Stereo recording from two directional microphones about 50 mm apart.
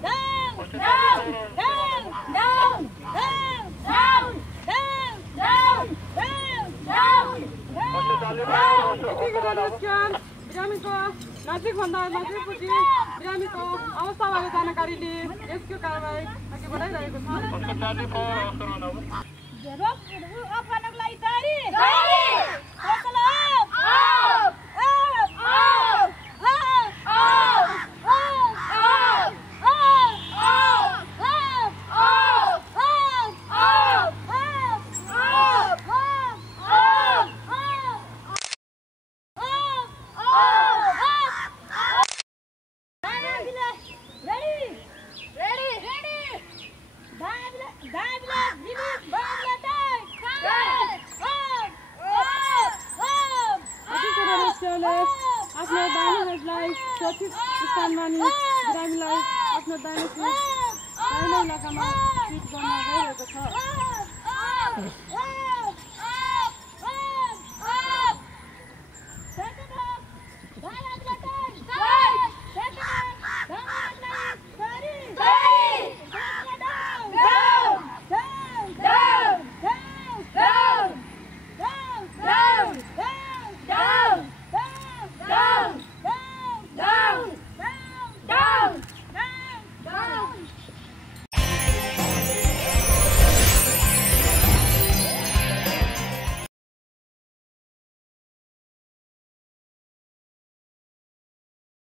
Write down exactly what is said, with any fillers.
Down! Down! Down! Down! Down! Down! Down! Down! Down! Down! बिरामीको नजिकभन्दा नजिकपछि बिरामीको अवस्थाबारे जानकारी लिए यसको कारबाही अघि बढाइरहेको छ। अफगानको लागि तयारी आफ्नो दाहिनेलाई सुरक्षित स्थानमा नि बिरामीलाई आफ्नो दाहिने दाहिने इलाकामा फिट गर्न गइरहेको छ।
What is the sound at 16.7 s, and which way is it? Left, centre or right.
Speech, centre.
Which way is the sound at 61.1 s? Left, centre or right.
Centre.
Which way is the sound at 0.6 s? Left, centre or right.
Left.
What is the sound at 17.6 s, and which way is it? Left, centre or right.
Speech, left.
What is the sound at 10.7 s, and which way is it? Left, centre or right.
Speech, left.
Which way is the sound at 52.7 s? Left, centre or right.
Centre.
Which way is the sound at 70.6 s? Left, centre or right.
Centre.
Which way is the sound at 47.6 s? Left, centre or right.
Centre.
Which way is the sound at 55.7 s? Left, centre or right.
Right.